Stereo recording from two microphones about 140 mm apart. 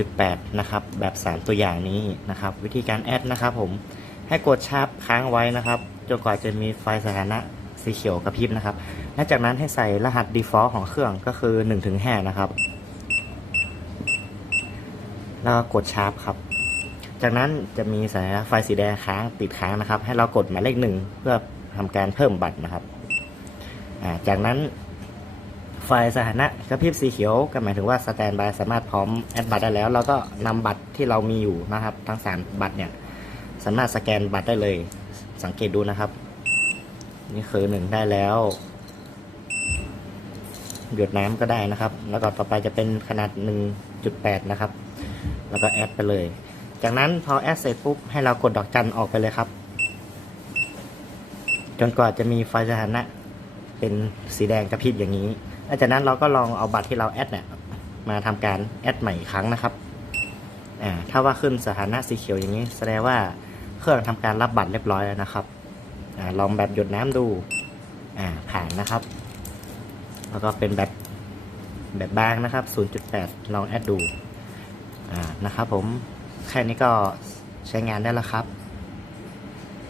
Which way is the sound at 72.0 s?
10° left (ahead or behind).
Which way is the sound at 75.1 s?
10° left (ahead or behind).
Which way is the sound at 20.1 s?
10° left (ahead or behind).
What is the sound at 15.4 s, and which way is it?
Speech, 15° left (ahead or behind).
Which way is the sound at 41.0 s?
5° left (ahead or behind).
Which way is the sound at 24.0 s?
10° left (ahead or behind).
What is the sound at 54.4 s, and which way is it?
Speech, 10° left (ahead or behind).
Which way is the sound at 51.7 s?
5° left (ahead or behind).